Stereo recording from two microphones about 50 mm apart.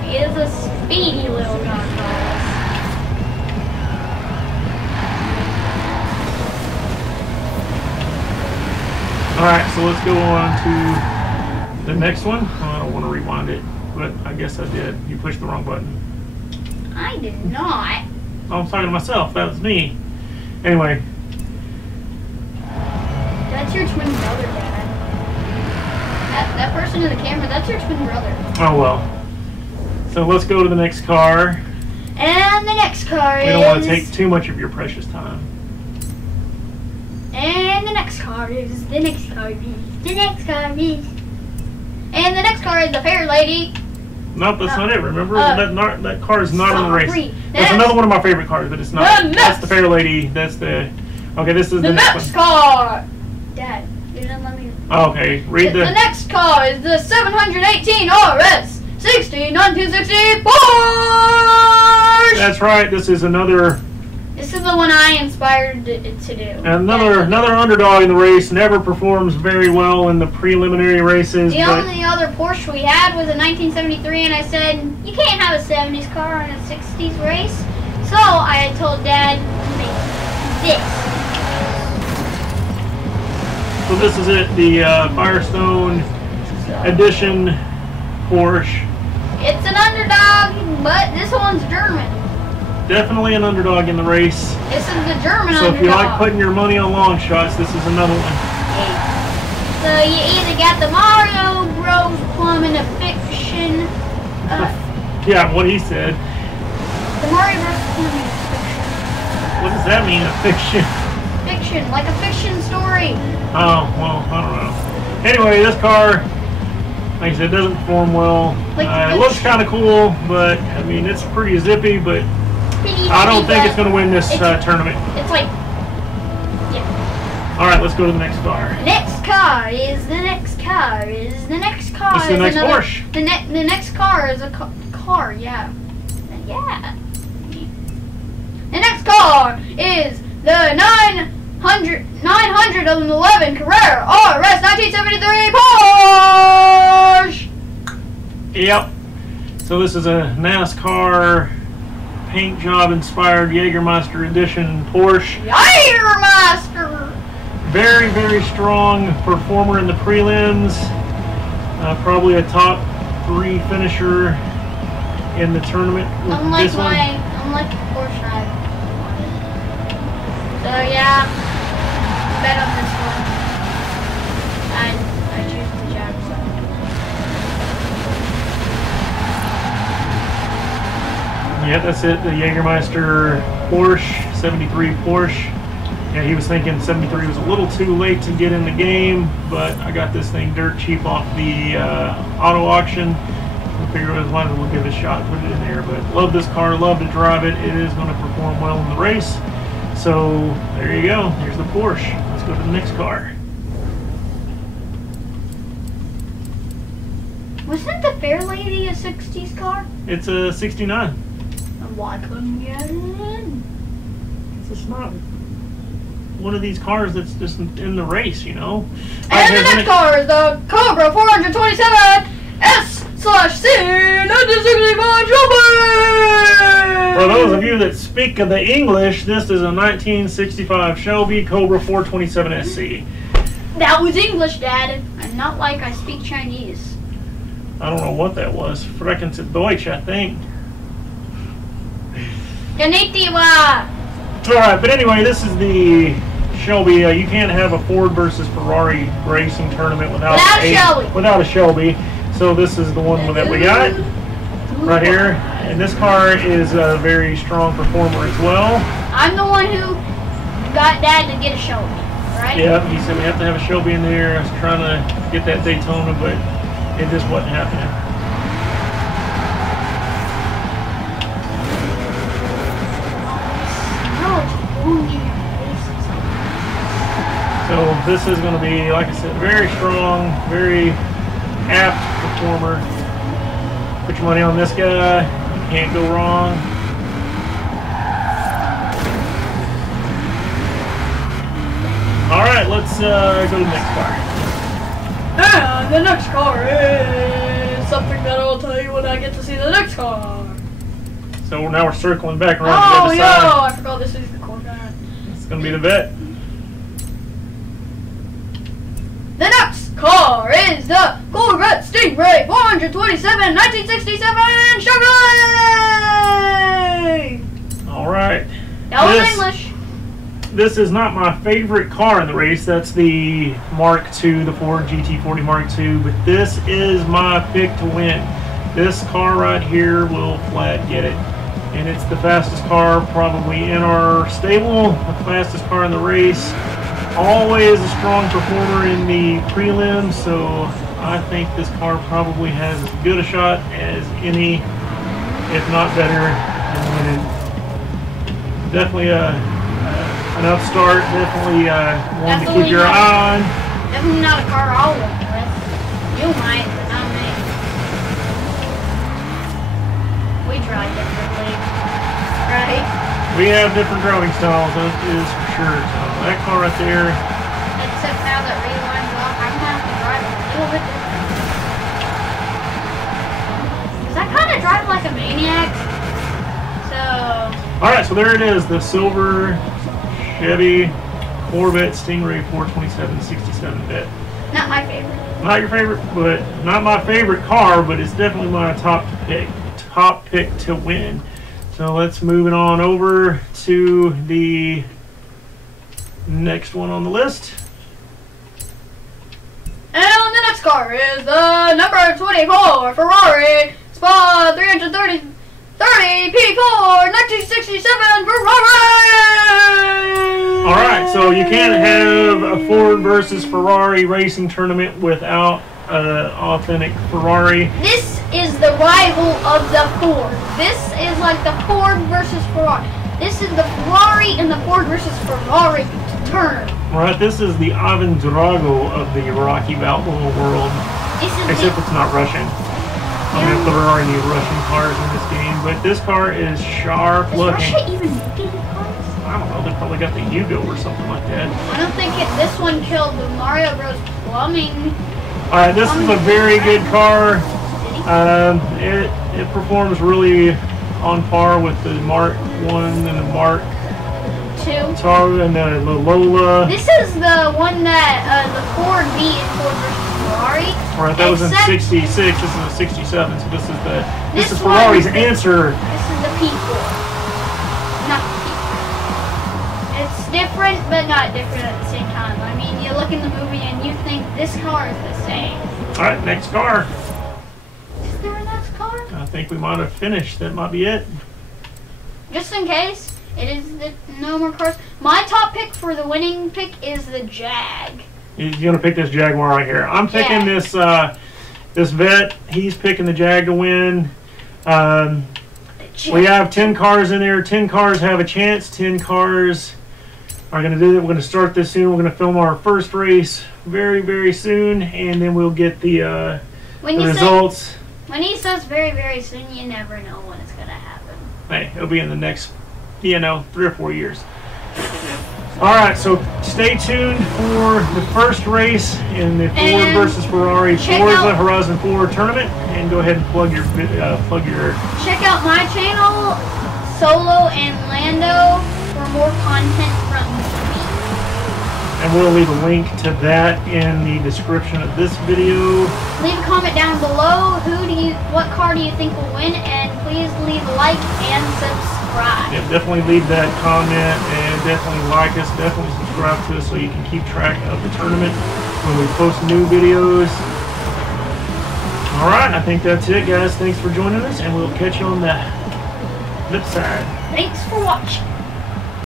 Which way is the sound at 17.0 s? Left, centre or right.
Centre.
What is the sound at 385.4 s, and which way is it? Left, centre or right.
A man's voice, centre.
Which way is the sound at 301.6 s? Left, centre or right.
Centre.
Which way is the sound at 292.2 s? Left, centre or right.
Centre.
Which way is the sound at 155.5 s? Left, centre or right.
Centre.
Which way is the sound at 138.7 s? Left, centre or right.
Centre.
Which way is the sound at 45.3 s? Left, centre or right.
Centre.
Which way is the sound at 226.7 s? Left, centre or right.
Centre.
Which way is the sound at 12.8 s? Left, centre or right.
Centre.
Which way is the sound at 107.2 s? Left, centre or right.
Centre.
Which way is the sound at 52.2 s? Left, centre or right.
Left.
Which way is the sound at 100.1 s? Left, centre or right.
Centre.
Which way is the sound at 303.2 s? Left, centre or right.
Centre.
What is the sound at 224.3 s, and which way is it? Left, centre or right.
Speech, centre.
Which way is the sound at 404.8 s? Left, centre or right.
Left.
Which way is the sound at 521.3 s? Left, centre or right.
Centre.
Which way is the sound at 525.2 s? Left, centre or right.
Centre.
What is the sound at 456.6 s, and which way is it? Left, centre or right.
A woman's voice, centre.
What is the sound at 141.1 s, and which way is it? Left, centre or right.
A woman's voice, left.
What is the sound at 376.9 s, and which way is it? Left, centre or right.
Music, centre.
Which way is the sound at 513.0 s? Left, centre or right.
Centre.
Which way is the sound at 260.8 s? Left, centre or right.
Left.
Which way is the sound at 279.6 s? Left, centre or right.
Centre.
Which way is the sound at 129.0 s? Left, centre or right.
Centre.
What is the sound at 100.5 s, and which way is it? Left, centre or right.
Speech, left.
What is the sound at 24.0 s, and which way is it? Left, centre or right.
Vehicle, centre.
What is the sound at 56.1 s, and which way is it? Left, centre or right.
A woman's voice, centre.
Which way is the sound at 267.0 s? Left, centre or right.
Centre.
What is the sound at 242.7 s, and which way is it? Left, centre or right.
A woman's voice, centre.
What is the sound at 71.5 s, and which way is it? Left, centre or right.
A woman's voice, centre.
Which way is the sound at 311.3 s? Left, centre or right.
Left.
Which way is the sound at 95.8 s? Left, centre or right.
Centre.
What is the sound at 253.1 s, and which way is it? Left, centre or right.
A man's voice, centre.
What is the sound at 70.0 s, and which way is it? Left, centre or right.
A woman's voice, centre.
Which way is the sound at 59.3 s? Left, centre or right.
Left.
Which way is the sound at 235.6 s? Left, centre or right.
Centre.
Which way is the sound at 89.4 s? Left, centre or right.
Left.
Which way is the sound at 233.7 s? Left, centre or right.
Left.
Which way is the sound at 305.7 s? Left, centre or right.
Centre.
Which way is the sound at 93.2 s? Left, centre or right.
Centre.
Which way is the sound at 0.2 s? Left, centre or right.
Centre.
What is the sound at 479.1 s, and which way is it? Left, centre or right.
Speech, centre.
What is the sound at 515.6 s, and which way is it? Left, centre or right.
Speech, centre.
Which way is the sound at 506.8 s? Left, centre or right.
Left.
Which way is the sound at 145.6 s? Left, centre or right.
Centre.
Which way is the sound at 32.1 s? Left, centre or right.
Left.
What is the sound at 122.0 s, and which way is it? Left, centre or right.
Vehicle, centre.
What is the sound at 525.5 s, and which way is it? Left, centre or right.
Speech, centre.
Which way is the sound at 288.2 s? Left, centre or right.
Centre.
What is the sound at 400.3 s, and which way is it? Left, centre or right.
Speech, left.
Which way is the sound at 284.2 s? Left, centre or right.
Centre.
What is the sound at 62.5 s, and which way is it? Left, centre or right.
A man's voice, centre.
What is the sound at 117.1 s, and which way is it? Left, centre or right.
A woman's voice, centre.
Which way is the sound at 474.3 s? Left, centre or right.
Centre.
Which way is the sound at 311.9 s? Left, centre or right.
Left.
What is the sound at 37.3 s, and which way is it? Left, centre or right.
A woman's voice, centre.